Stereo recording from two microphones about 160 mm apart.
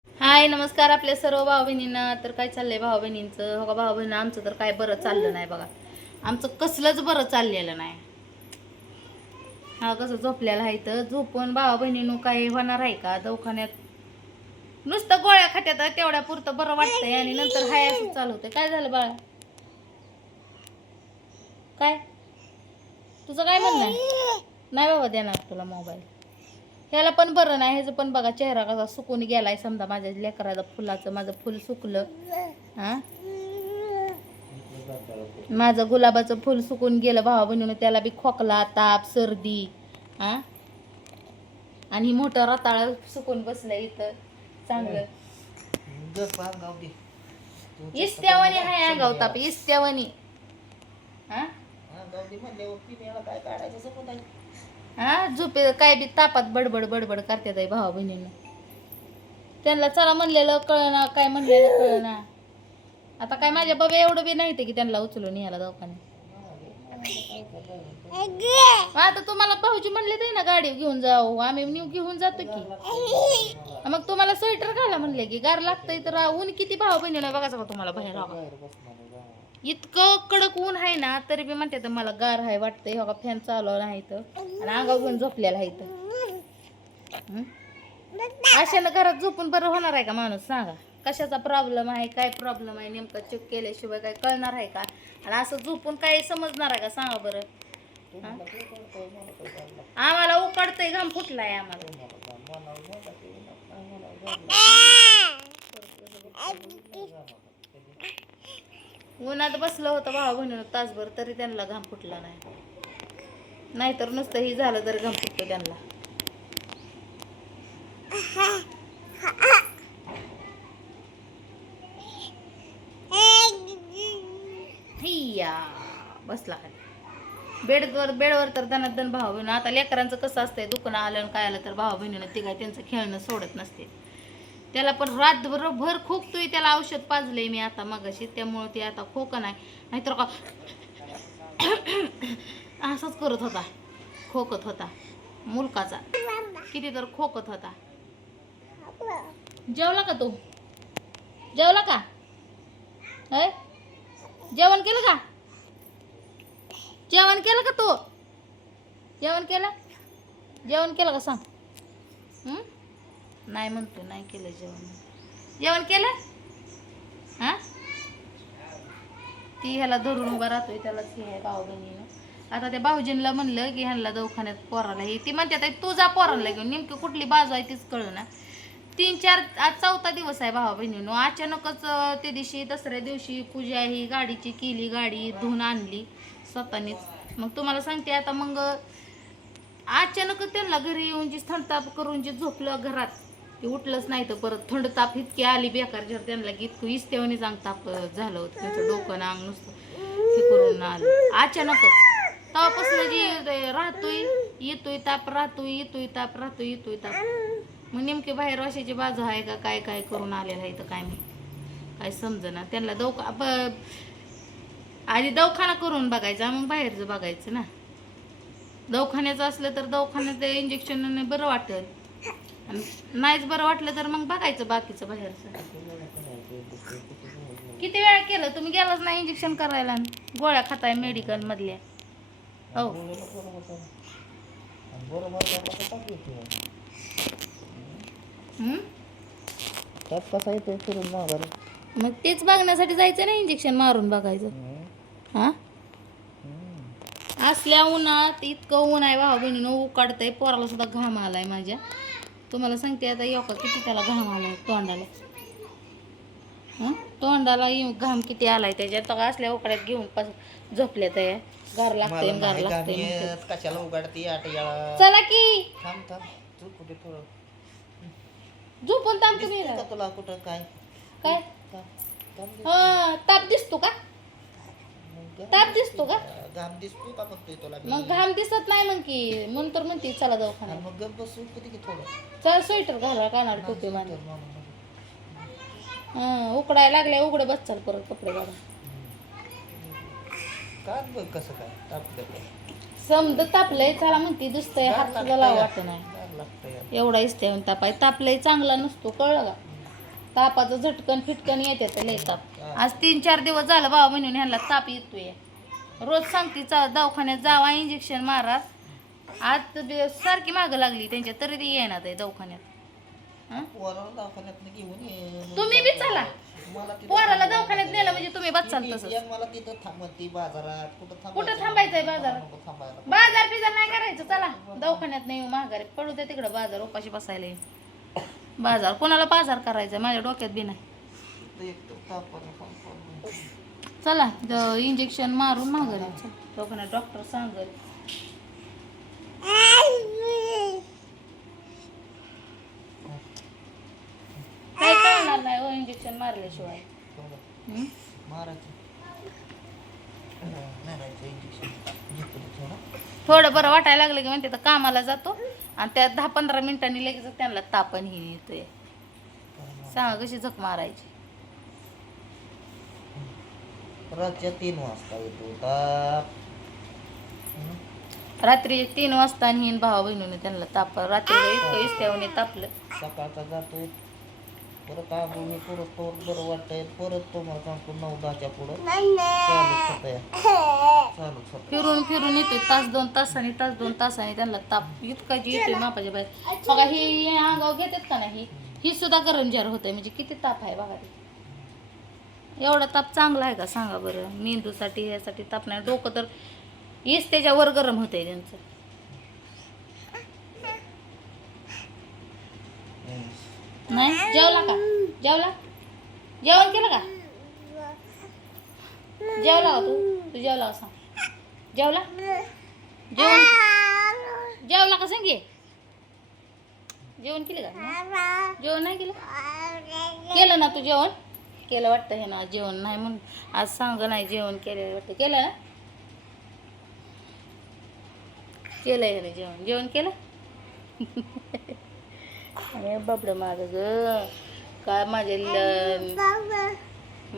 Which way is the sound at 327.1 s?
15° right (ahead or behind).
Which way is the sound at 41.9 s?
30° right (ahead or behind).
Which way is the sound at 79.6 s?
55° left (ahead or behind).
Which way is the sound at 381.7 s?
20° right (ahead or behind).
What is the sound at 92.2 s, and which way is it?
A woman's voice, 15° right (ahead or behind).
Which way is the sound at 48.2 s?
10° right (ahead or behind).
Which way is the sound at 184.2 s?
5° right (ahead or behind).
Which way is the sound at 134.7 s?
Centre (ahead or behind).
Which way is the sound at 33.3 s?
35° left (ahead or behind).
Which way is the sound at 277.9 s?
35° right (ahead or behind).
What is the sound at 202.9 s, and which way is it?
A woman's voice, 5° right (ahead or behind).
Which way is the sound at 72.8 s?
45° left (ahead or behind).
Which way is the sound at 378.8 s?
5° right (ahead or behind).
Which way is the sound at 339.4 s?
10° right (ahead or behind).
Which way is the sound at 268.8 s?
25° right (ahead or behind).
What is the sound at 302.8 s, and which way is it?
A woman's voice, 15° right (ahead or behind).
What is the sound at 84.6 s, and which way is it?
A woman's voice, 10° right (ahead or behind).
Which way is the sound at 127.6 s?
15° right (ahead or behind).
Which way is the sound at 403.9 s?
30° right (ahead or behind).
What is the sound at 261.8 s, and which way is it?
A child's voice, 40° right (ahead or behind).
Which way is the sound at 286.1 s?
35° right (ahead or behind).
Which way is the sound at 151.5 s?
30° right (ahead or behind).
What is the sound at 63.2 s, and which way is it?
A woman's voice, 25° right (ahead or behind).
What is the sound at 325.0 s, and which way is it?
A woman's voice, 5° left (ahead or behind).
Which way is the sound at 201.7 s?
20° left (ahead or behind).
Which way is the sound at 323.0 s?
5° left (ahead or behind).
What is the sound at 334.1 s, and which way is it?
A woman's voice, 20° right (ahead or behind).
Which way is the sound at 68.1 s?
50° left (ahead or behind).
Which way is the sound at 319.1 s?
30° left (ahead or behind).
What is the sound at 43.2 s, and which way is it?
A woman's voice, 15° right (ahead or behind).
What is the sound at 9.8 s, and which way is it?
Speech, 15° right (ahead or behind).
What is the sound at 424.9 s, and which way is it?
A woman's voice, 25° right (ahead or behind).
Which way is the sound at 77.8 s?
35° left (ahead or behind).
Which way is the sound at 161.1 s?
30° right (ahead or behind).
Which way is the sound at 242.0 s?
70° right (ahead or behind).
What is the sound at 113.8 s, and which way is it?
A woman's voice, 10° right (ahead or behind).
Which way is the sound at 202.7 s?
20° left (ahead or behind).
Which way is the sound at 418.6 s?
25° right (ahead or behind).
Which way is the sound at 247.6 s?
35° right (ahead or behind).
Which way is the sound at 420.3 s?
25° right (ahead or behind).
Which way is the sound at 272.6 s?
25° right (ahead or behind).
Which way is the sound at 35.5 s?
20° right (ahead or behind).